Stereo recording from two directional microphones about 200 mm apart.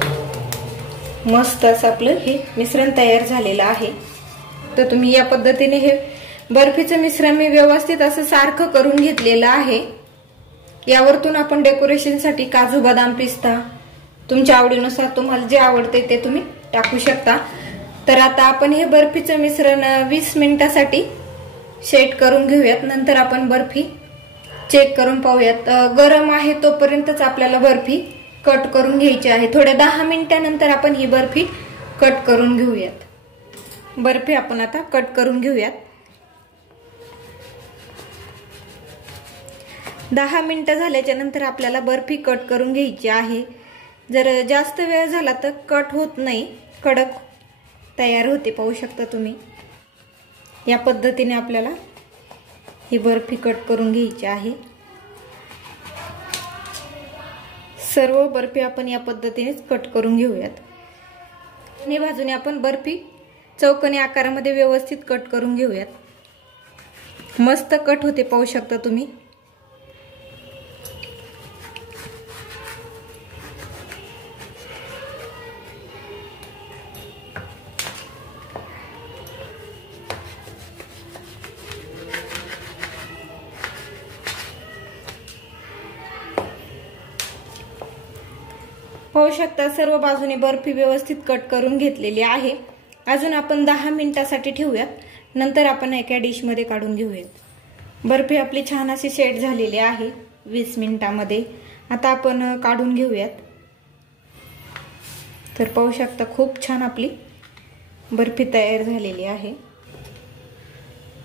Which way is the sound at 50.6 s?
40° right (ahead or behind).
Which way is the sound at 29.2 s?
40° right (ahead or behind).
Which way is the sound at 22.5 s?
45° right (ahead or behind).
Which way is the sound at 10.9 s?
35° right (ahead or behind).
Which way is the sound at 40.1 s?
45° right (ahead or behind).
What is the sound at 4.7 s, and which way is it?
A woman's voice, 40° right (ahead or behind).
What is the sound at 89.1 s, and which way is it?
A woman's voice, 35° right (ahead or behind).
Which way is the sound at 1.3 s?
30° right (ahead or behind).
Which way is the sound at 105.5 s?
40° right (ahead or behind).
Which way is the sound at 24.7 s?
45° right (ahead or behind).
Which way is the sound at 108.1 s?
40° right (ahead or behind).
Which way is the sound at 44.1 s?
40° right (ahead or behind).